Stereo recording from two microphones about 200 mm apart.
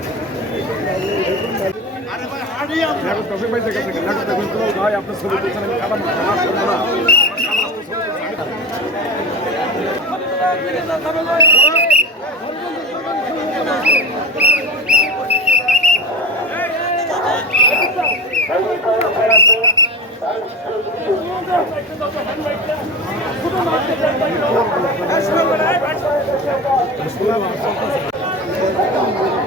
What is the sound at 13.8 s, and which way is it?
Rodents, 5° right (ahead or behind).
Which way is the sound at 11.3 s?
25° left (ahead or behind).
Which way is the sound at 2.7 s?
Centre (ahead or behind).